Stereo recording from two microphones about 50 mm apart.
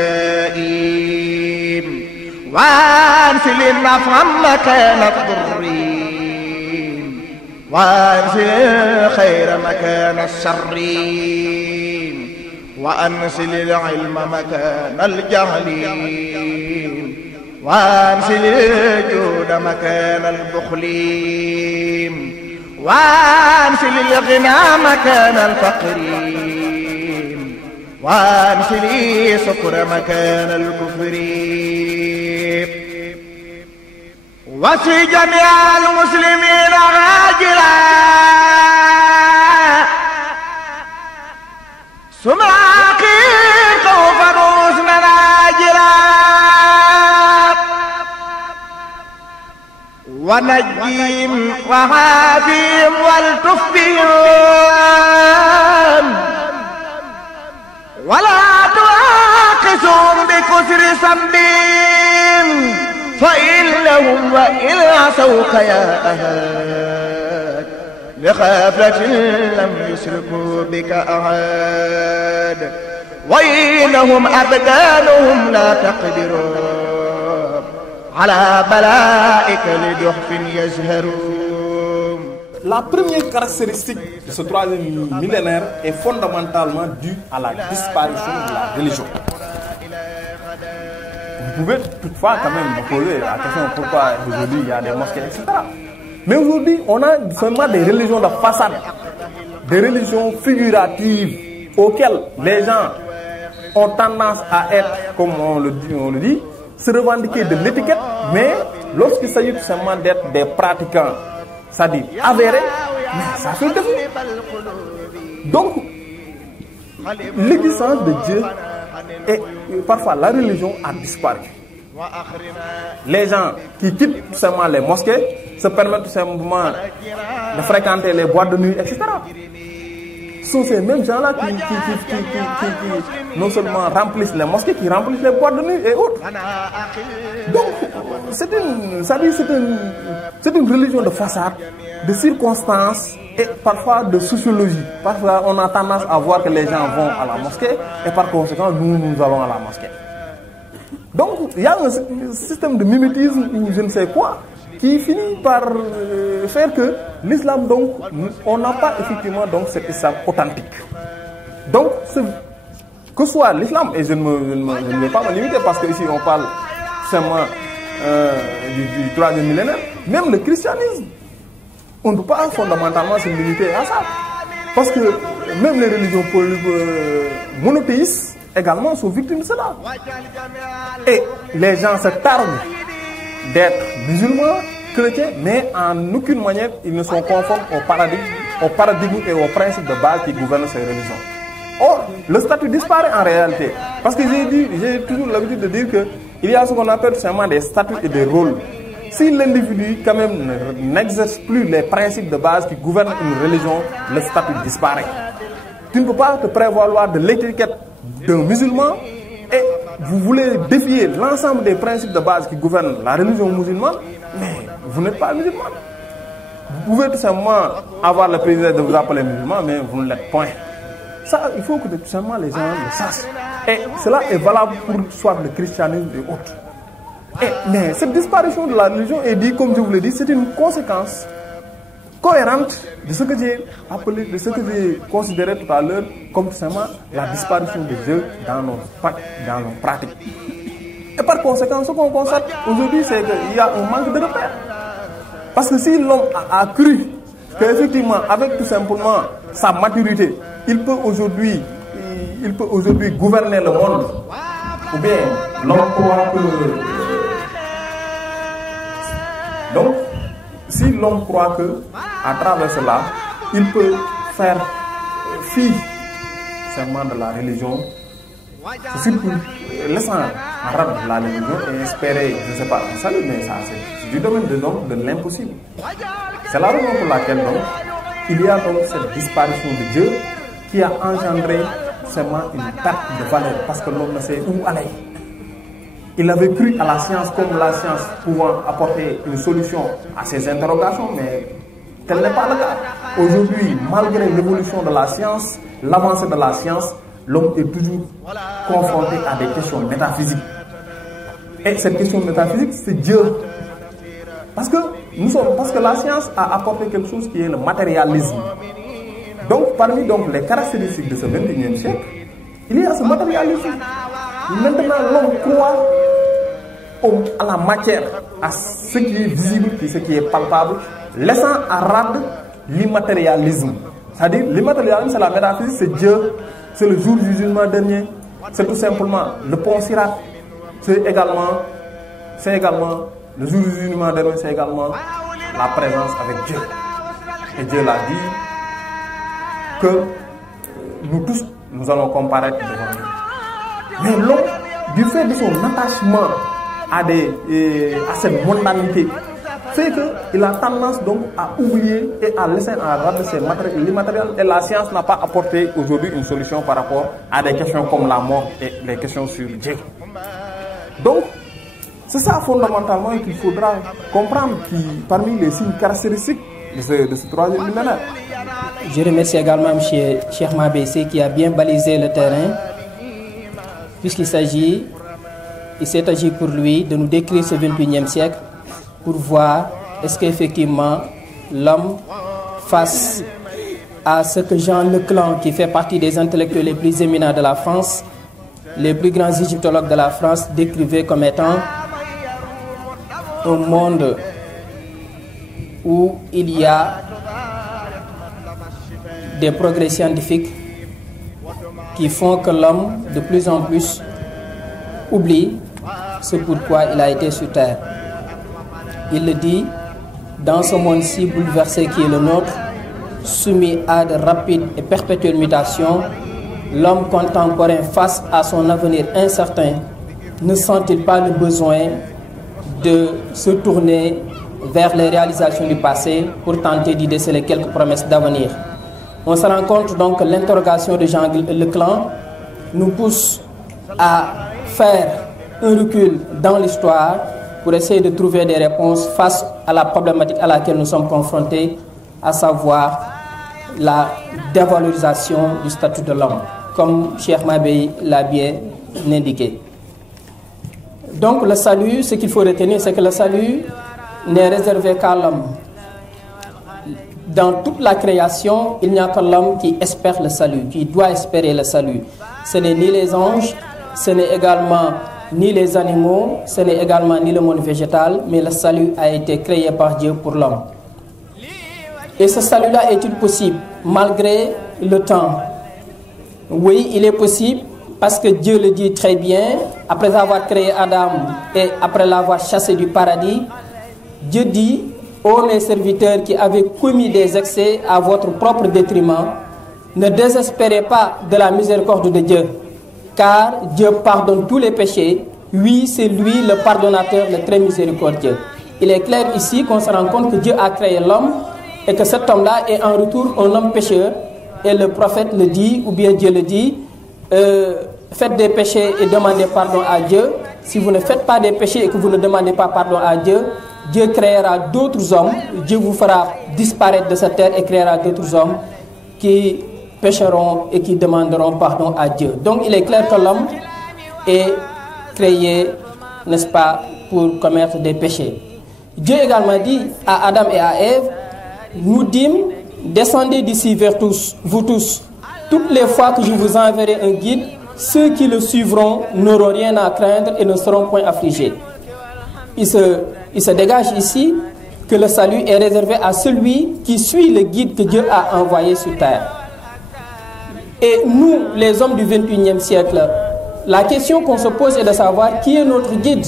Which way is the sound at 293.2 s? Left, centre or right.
Right.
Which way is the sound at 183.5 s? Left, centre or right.
Right.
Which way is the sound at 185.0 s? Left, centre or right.
Right.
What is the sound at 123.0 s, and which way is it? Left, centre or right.
Speech, right.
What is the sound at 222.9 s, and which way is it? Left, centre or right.
Speech, right.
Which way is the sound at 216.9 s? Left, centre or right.
Right.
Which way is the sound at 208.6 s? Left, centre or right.
Right.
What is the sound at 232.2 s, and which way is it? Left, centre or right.
A man's voice, right.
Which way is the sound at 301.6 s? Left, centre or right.
Right.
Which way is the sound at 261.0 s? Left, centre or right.
Right.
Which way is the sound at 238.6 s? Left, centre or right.
Right.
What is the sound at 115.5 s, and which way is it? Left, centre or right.
A man's voice, right.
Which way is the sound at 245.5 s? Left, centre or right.
Right.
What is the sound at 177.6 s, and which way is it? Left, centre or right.
A woman's voice, right.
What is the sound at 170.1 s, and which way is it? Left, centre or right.
A woman's voice, right.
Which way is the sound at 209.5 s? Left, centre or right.
Right.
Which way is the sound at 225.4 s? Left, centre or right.
Right.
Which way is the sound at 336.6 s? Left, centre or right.
Centre.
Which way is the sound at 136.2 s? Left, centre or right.
Centre.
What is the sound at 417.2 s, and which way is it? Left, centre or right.
A man's voice, centre.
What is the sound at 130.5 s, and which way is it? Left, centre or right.
A man's voice, right.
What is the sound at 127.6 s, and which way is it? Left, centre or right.
A man's voice, right.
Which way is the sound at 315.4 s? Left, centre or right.
Right.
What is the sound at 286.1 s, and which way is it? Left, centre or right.
A man's voice, right.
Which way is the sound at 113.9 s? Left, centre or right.
Centre.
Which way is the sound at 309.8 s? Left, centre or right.
Right.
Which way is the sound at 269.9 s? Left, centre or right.
Right.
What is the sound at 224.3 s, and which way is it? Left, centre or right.
Speech, right.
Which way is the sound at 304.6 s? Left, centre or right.
Right.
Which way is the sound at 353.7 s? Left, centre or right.
Right.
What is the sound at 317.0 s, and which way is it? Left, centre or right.
A woman's voice, right.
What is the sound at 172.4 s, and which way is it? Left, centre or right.
Speech, centre.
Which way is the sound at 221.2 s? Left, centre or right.
Right.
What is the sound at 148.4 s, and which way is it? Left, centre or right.
A man's voice, right.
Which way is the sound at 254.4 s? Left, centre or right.
Centre.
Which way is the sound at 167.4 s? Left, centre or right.
Centre.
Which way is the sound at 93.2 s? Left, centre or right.
Centre.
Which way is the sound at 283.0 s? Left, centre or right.
Centre.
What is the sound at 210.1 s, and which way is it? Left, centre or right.
A man's voice, right.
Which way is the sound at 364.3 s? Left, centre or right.
Right.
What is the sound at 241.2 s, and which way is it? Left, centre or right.
A man's voice, right.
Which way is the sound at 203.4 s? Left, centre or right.
Right.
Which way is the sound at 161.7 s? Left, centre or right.
Right.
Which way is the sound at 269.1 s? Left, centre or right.
Centre.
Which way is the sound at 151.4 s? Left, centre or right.
Right.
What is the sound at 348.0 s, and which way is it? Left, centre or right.
Music, right.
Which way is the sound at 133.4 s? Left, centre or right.
Right.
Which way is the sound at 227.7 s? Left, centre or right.
Right.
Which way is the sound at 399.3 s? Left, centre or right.
Centre.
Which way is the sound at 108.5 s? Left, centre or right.
Right.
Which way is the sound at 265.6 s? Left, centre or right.
Right.